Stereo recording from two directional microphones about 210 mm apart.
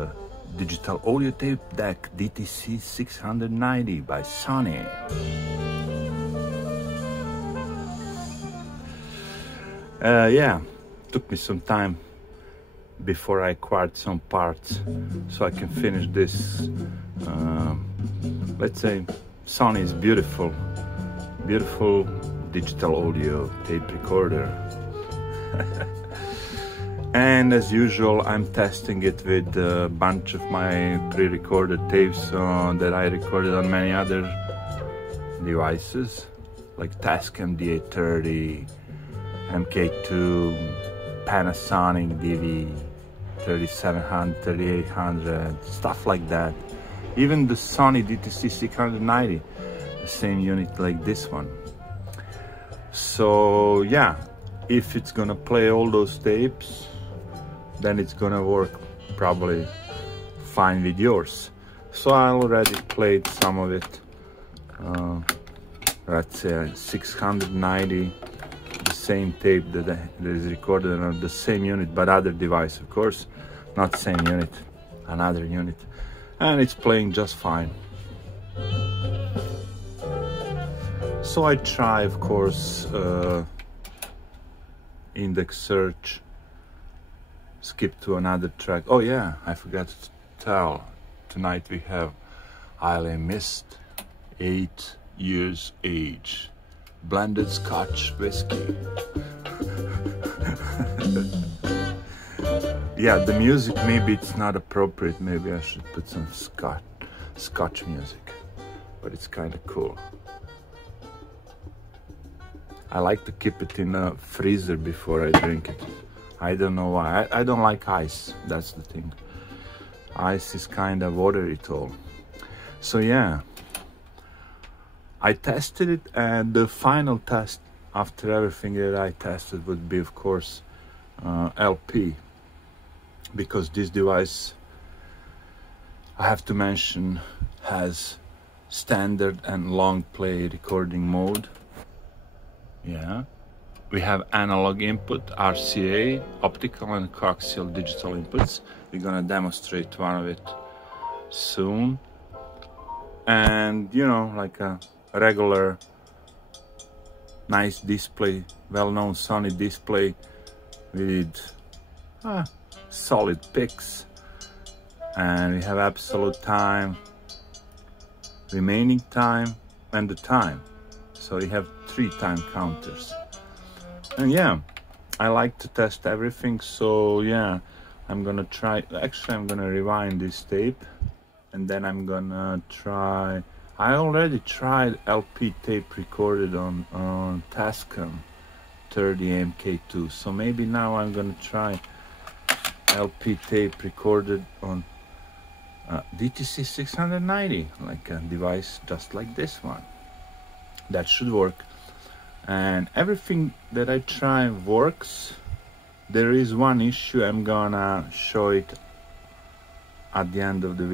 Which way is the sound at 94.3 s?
20° right (ahead or behind).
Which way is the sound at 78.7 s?
25° left (ahead or behind).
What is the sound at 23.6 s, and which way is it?
Speech, 10° right (ahead or behind).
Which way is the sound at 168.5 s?
15° right (ahead or behind).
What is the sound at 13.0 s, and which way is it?
Speech, 10° right (ahead or behind).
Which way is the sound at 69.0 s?
15° right (ahead or behind).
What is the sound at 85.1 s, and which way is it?
Speech, 15° right (ahead or behind).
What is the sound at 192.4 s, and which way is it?
Camera, 5° left (ahead or behind).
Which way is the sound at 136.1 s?
15° right (ahead or behind).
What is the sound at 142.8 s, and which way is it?
Speech, 5° right (ahead or behind).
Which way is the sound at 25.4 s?
15° right (ahead or behind).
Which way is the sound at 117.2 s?
15° right (ahead or behind).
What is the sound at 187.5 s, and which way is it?
Speech, 15° right (ahead or behind).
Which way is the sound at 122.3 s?
15° right (ahead or behind).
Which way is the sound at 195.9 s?
15° right (ahead or behind).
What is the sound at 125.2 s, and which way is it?
Speech, 15° right (ahead or behind).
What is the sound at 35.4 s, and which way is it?
Speech, 10° right (ahead or behind).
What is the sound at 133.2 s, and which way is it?
Speech, 20° right (ahead or behind).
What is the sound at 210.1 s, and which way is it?
Speech, 15° right (ahead or behind).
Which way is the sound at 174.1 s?
15° right (ahead or behind).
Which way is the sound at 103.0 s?
15° right (ahead or behind).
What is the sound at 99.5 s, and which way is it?
Music, 10° right (ahead or behind).